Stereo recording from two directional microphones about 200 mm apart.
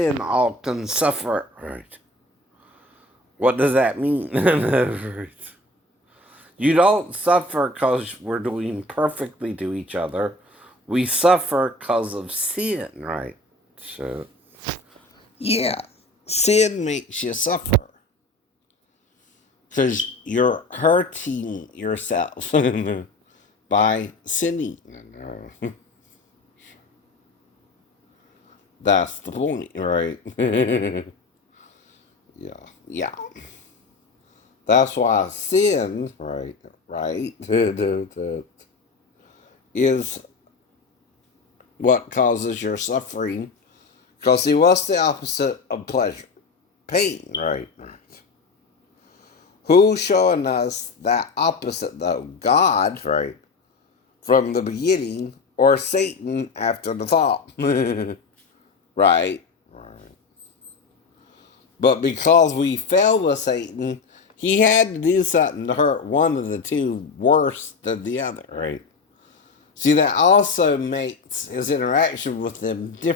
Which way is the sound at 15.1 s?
30° left (ahead or behind).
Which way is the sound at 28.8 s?
65° left (ahead or behind).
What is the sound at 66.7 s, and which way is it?
Speech, 45° left (ahead or behind).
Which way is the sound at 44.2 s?
55° left (ahead or behind).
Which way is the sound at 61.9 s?
40° left (ahead or behind).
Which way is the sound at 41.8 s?
40° left (ahead or behind).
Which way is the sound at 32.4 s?
35° left (ahead or behind).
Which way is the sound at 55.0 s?
55° left (ahead or behind).